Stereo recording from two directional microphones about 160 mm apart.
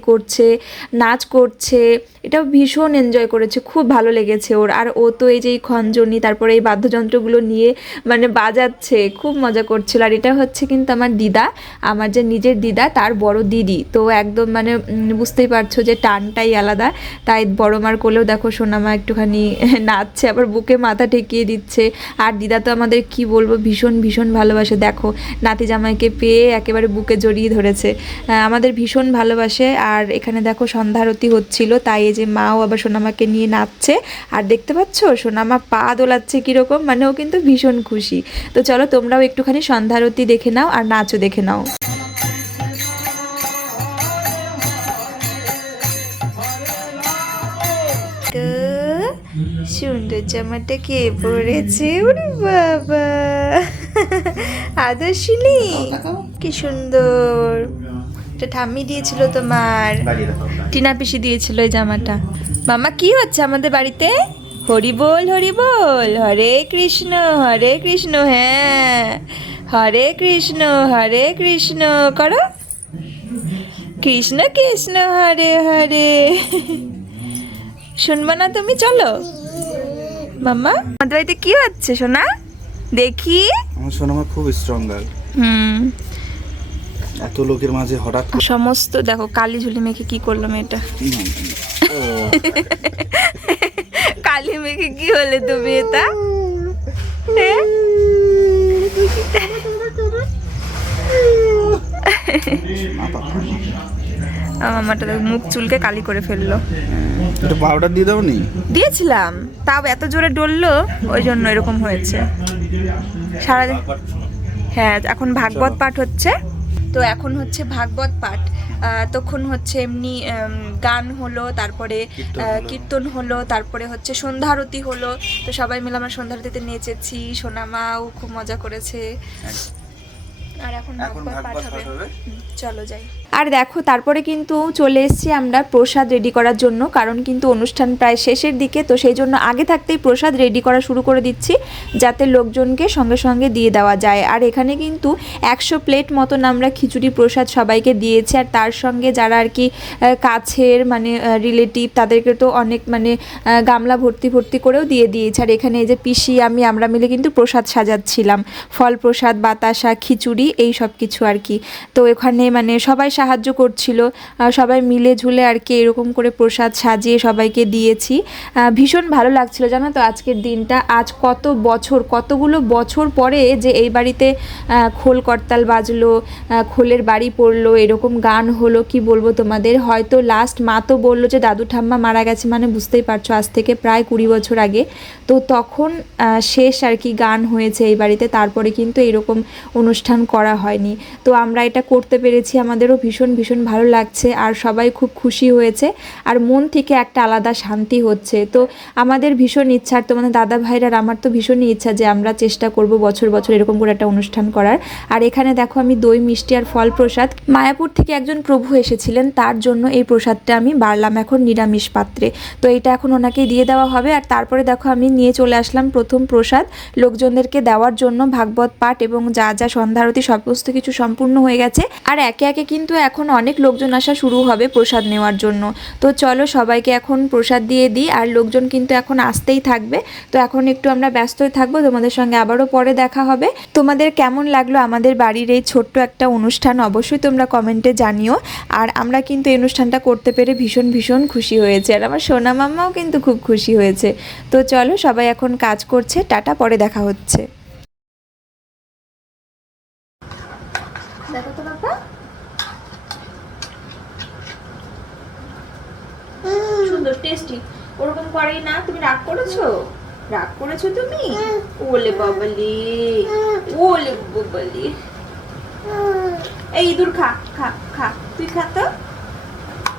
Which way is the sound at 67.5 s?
35° right (ahead or behind).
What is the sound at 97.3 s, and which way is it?
Speech, 5° right (ahead or behind).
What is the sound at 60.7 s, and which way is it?
A woman's voice, 20° right (ahead or behind).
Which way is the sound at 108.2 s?
25° right (ahead or behind).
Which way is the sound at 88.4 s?
40° right (ahead or behind).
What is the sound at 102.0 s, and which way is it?
Speech, 10° right (ahead or behind).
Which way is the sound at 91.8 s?
30° right (ahead or behind).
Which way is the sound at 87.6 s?
15° right (ahead or behind).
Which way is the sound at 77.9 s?
30° right (ahead or behind).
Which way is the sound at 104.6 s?
5° right (ahead or behind).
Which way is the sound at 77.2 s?
35° right (ahead or behind).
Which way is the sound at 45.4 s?
Centre (ahead or behind).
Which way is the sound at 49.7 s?
Centre (ahead or behind).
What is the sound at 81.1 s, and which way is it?
Speech, 15° right (ahead or behind).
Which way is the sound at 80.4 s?
35° right (ahead or behind).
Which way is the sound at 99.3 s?
5° right (ahead or behind).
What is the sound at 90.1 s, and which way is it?
Speech, 35° right (ahead or behind).